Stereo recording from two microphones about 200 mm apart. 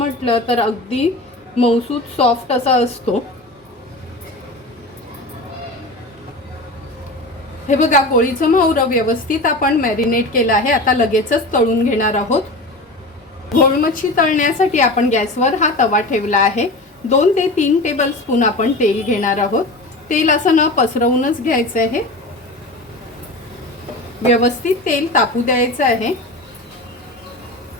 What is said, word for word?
म्हटलं तर अगदी मऊसूत सॉफ्ट असा असतो. हे बघा, कोळीचं मावरं व्यवस्थित आपण मॅरिनेट केलं आहे. आता लगेचच तळून घेणार आहोत. घोळ मच्छी तळण्यासाठी आपण गॅसवर हा तवा ठेवला आहे. दोन ते तीन टेबल स्पून आपण तेल घेणार आहोत. तेल असं न पसरवूनच घ्यायचं आहे. व्यवस्थित तेल तापू द्यायचं आहे.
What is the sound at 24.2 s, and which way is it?
A woman's voice, 35° left (ahead or behind).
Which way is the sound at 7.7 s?
40° left (ahead or behind).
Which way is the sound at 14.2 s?
40° left (ahead or behind).